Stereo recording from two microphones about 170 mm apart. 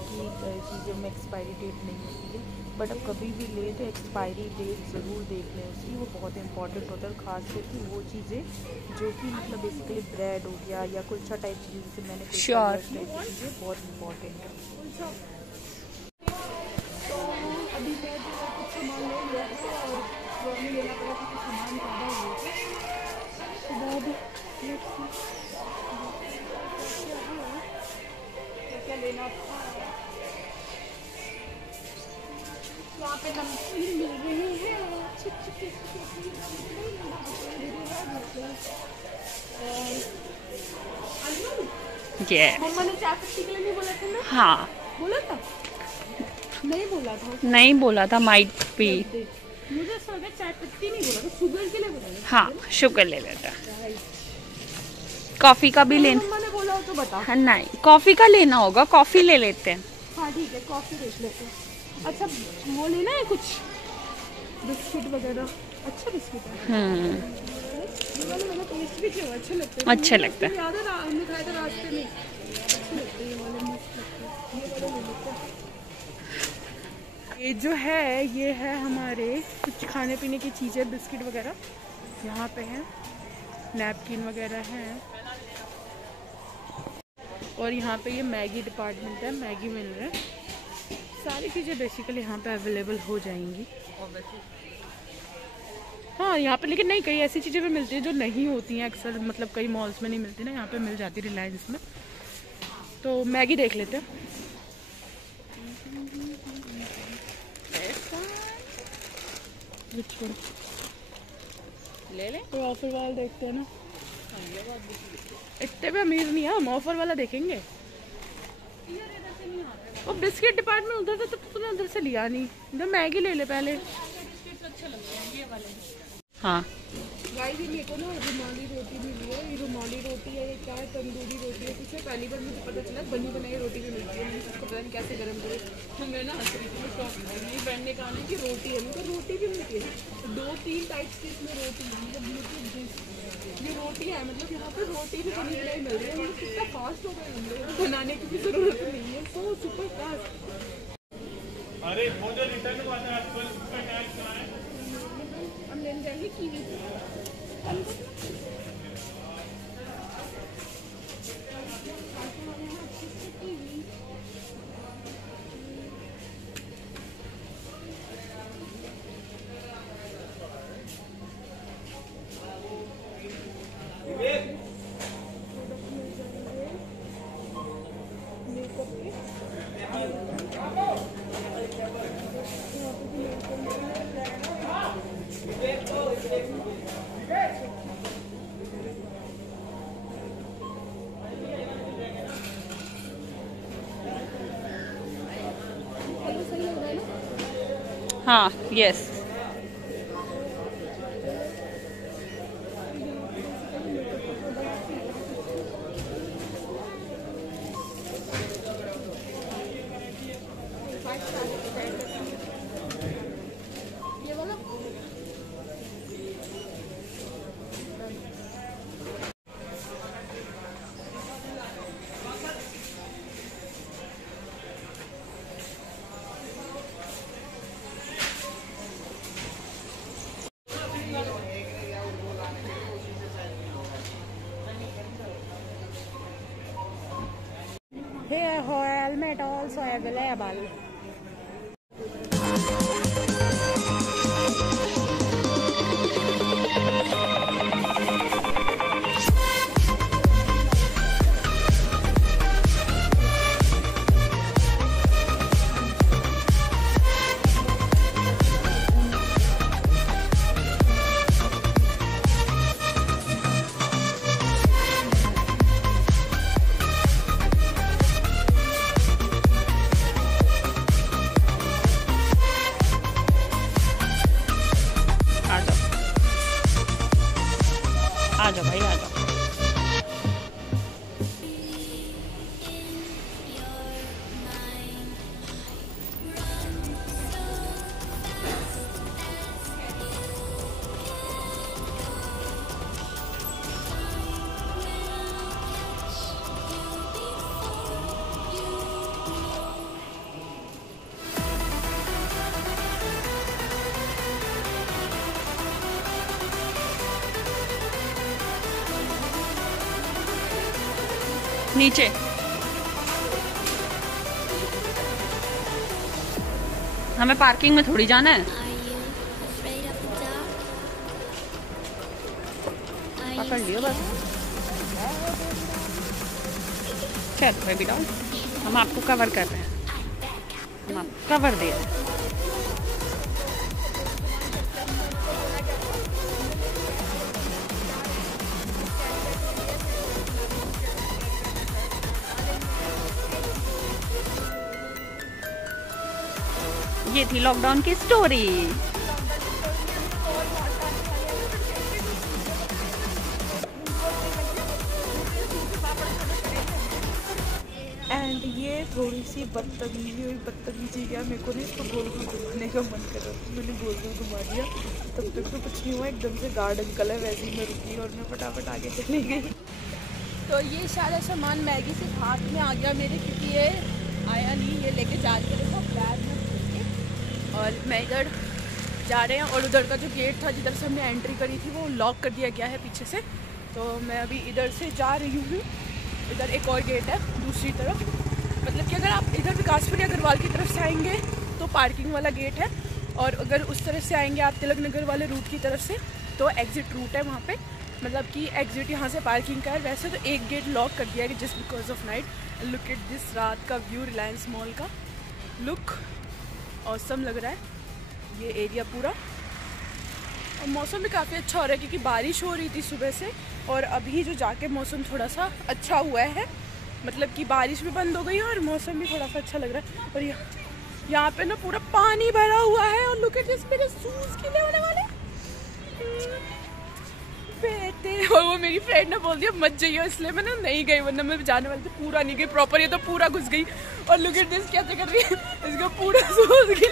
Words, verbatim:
कि चीज़ों में एक्सपायरी डेट नहीं होती है, बट अब कभी भी ले तो एक्सपायरी डेट ज़रूर देख लें उसकी, वो बहुत इंपॉर्टेंट होता है। ख़ास करके वो चीज़ें जो कि मतलब बेसिकली ब्रेड हो गया या कुल्चा टाइप चीज़ें, जैसे मैंने कुल्चा टाइप की चीज़ें बहुत इंपॉर्टेंट है। तो अभी मैं जो कुछ सामान ले लिया था और जो हमें लेना पड़ा था, सामान ज़्यादा हो गया क्या लेना था। यहाँ पे नमकीन मिल रही है मम्मा ने चाय पत्ती के लिए नहीं बोला था ना? हाँ बोला था, नहीं बोला था, नहीं बोला था, माइट भी मुझे चाय पत्ती नहीं बोला था, शुगर के लिए बोला था। हाँ शुगर ले लेता, कॉफी का भी लेना। मम्मा ने बोला हो तो बता। हाँ नहीं, कॉफी का लेना होगा, कॉफी ले लेते हैं। हाँ ठीक है, कॉफी देख लेते हैं। अच्छा वो लेना है कुछ बिस्किट वगैरह, अच्छा बिस्किट है। हम्म मैंने टेस्ट भी किया, अच्छे लगते हैं, अच्छे लगते हैं। याद है हमने खाया था रास्ते में, अच्छे लगते हैं ये वाले, मस्त लगते हैं, ये वाले ले लेते हैं। ये जो है ये है हमारे कुछ खाने पीने की चीज़ें, बिस्किट वगैरह यहाँ पे हैं, नैपकिन वगैरह हैं, और यहाँ पे ये मैगी डिपार्टमेंट है, मैगी मिल रहा है। सारी चीज़ें बेसिकली यहाँ पे अवेलेबल हो जाएंगी। हाँ यहाँ पे, लेकिन नहीं, कई ऐसी चीज़ें भी मिलती हैं जो नहीं होती हैं अक्सर, मतलब कई मॉल्स में नहीं मिलती ना, यहाँ पे मिल जाती रिलायंस में। तो मैगी देख लेते हैं। ले लें तो ऑफर वाला देखते हैं ना, इतने भी अमीर नहीं है हम, ऑफर वाला देखेंगे। और बिस्किट डिपार्टमेंट उधर था तो तूने उधर से लिया नहीं, इधर मैगी ले ले पहले। अच्छे लगते हैं ये वाले। हाँ गाइस ये को ना रुमाली रोटी भी है, ये रुमाली रोटी है, ये क्या है, तंदूरी रोटी है, कुछ है। पहली बार मुझे पता चला बनी बनाई रोटी भी मिलती है, मैंने सबको पता नहीं कैसे गर्म करे। तो मैं ना हंस रही थी, मैं शौक में मेरी फ्रेंड ने कहा ना कि रोटी है, मुझे रोटी भी मिलती है, तो दो तीन टाइप्स की इसमें रोटी है, मतलब ये रोटी है, मतलब यहाँ पर रोटी भी बनी बनाई मिल रही है। मतलब कितना फास्ट हो गया, हम लोग बनाने की भी ज़रूरत नहीं है, सो सुपर फास्ट। अरे वो जो रिटर्न हुआ था आजकल उसका टैग कहाँ है? हम लेने जाएंगे कीवी। हाँ yes Here helmet also available. आ जाओ भाई आ जाओ। नीचे हमें पार्किंग में थोड़ी जाना है। पकड़ लियो बस। चल बेबी डॉल हम आपको कवर कर रहे हैं, हम आपको कवर दे रहे हैं। ये थी लॉकडाउन की स्टोरी। एंड ये थोड़ी सी बदतमीजी हुई। बदतमीजी क्या, मेरे को नहीं इसको गोल गोल घुमाने का मन कर रहा था, मैंने गोल गोल घुमा दिया। तब तक तो कुछ नहीं हुआ, एकदम से गार्डन कलर वैसे ही मैं रुकी और मैं फटाफट आगे चली गई। तो ये सारा सामान मैगी से हाथ में आ गया मेरे, क्योंकि ये आया नहीं, ये लेके जा रहे थे बैग में। और मैं इधर जा रहे हैं और उधर का जो गेट था जिधर से हमने एंट्री करी थी वो लॉक कर दिया गया है पीछे से। तो मैं अभी इधर से जा रही हूँ। इधर एक और गेट है दूसरी तरफ, मतलब कि अगर आप इधर विकासपुरी अग्रवाल की तरफ से आएंगे तो पार्किंग वाला गेट है, और अगर उस तरफ से आएंगे आप तिलक नगर वाले रूट की तरफ से तो एग्ज़िट रूट है वहाँ पे, मतलब कि एग्ज़िट यहाँ से पार्किंग का है। वैसे तो एक गेट लॉक कर दिया है just because of night. Look at this रात का व्यू, रिलायंस मॉल का लुक ऑसम लग रहा है ये एरिया पूरा। और मौसम भी काफ़ी अच्छा हो रहा है क्योंकि बारिश हो रही थी सुबह से, और अभी जो जाके मौसम थोड़ा सा अच्छा हुआ है, मतलब कि बारिश भी बंद हो गई है और मौसम भी थोड़ा सा अच्छा लग रहा है। और यहाँ यहाँ पे ना पूरा पानी भरा हुआ है। और लुक एट दिस, मेरे शूज़ गीले होने वाले बेटे। और वो मेरी फ्रेंड ने बोल दिया मत जाइए, इसलिए मैं ना नहीं गई, वरना मैं जाने वाली थी। पूरा नहीं गई प्रॉपर, ये तो पूरा घुस गई। और लुक एट दिस कैसे कर रही है, इसका पूरा शूज़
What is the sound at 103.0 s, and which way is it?
Speech, 10° left (ahead or behind).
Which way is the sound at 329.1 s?
15° left (ahead or behind).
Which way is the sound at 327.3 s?
55° left (ahead or behind).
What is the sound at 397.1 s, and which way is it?
Speech, centre (ahead or behind).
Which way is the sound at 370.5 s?
25° right (ahead or behind).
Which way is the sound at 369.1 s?
Centre (ahead or behind).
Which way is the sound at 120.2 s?
20° left (ahead or behind).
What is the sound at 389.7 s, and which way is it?
Speech, 5° right (ahead or behind).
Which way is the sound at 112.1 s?
55° left (ahead or behind).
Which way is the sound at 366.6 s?
Centre (ahead or behind).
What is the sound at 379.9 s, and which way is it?
Speech, 25° right (ahead or behind).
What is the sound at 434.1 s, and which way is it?
Speech, 25° right (ahead or behind).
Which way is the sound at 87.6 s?
5° right (ahead or behind).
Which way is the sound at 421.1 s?
Centre (ahead or behind).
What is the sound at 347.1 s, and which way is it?
Speech, 10° right (ahead or behind).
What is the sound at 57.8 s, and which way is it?
Speech, 30° left (ahead or behind).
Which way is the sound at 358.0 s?
Centre (ahead or behind).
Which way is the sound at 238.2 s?
20° left (ahead or behind).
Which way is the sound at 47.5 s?
5° left (ahead or behind).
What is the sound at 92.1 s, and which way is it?
Speech, 10° left (ahead or behind).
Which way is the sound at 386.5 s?
10° right (ahead or behind).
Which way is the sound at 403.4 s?
5° right (ahead or behind).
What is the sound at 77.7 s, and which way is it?
A woman's voice, 5° left (ahead or behind).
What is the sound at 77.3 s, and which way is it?
Speech, 20° left (ahead or behind).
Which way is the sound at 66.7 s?
5° right (ahead or behind).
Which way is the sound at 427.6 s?
5° right (ahead or behind).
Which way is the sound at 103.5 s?
20° left (ahead or behind).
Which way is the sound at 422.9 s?
20° right (ahead or behind).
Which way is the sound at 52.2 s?
10° left (ahead or behind).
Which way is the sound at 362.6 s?
Centre (ahead or behind).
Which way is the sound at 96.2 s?
5° left (ahead or behind).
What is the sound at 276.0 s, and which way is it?
Music, centre (ahead or behind).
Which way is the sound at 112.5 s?
40° left (ahead or behind).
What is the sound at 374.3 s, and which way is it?
Speech, 35° right (ahead or behind).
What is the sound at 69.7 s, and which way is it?
A woman's voice, 5° left (ahead or behind).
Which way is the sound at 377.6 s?
10° right (ahead or behind).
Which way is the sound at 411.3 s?
5° right (ahead or behind).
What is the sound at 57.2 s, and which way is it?
Speech, 15° left (ahead or behind).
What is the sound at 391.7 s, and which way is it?
Speech, 5° right (ahead or behind).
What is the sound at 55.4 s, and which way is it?
Speech, 10° left (ahead or behind).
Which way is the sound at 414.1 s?
5° right (ahead or behind).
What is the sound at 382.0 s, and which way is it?
Speech, 5° right (ahead or behind).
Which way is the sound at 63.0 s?
5° left (ahead or behind).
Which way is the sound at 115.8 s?
20° left (ahead or behind).